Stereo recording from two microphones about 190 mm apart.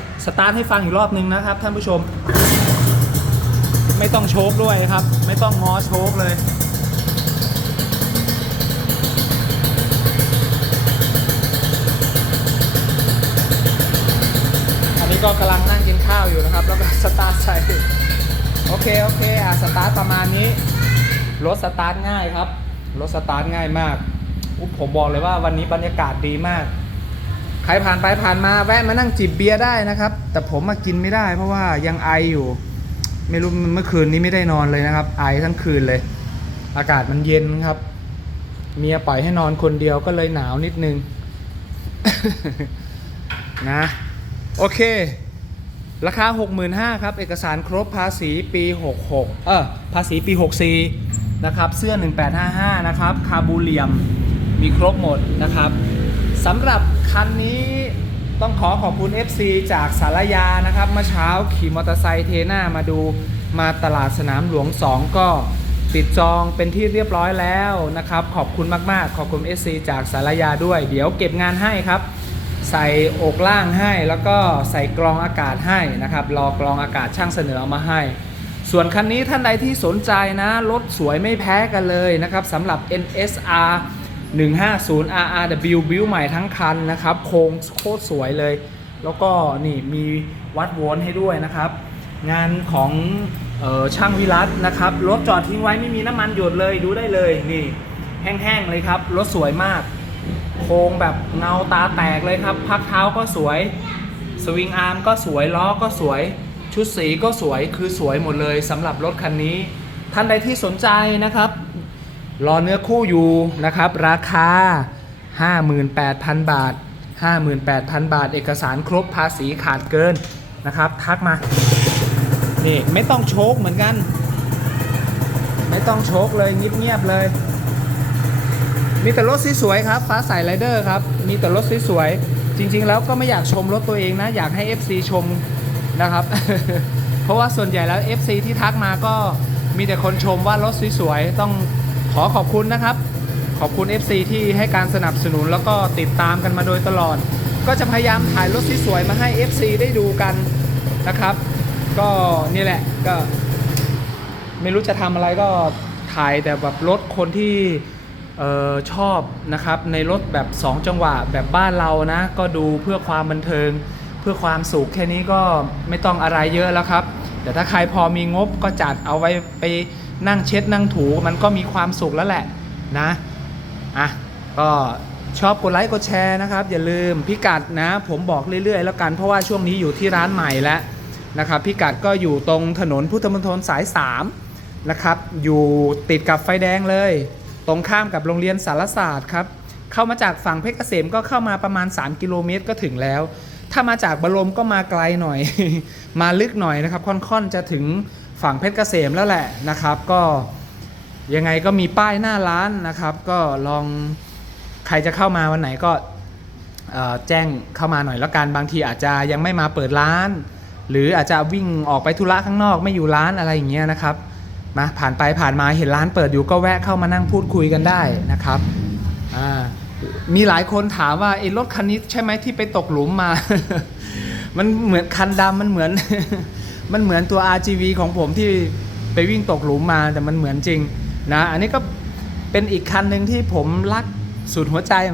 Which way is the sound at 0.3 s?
30° right (ahead or behind).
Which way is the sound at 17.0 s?
15° left (ahead or behind).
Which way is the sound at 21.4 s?
10° left (ahead or behind).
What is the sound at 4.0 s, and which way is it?
Speech, 35° right (ahead or behind).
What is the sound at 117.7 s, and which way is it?
Speech, 20° left (ahead or behind).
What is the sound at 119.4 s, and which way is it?
Speech, 5° right (ahead or behind).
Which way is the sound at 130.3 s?
Centre (ahead or behind).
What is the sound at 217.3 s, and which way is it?
Speech, 30° left (ahead or behind).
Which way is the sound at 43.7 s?
10° left (ahead or behind).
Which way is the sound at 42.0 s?
15° left (ahead or behind).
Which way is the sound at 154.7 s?
5° left (ahead or behind).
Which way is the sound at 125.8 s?
20° right (ahead or behind).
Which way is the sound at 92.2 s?
25° left (ahead or behind).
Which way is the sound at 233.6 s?
5° left (ahead or behind).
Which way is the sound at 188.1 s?
5° left (ahead or behind).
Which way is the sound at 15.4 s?
15° left (ahead or behind).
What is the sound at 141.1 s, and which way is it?
Speech, centre (ahead or behind).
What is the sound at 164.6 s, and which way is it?
Speech, 15° left (ahead or behind).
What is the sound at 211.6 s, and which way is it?
Speech, 10° left (ahead or behind).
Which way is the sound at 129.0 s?
15° right (ahead or behind).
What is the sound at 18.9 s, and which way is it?
Speech, 15° left (ahead or behind).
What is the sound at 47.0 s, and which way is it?
Speech, 15° left (ahead or behind).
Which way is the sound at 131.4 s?
15° right (ahead or behind).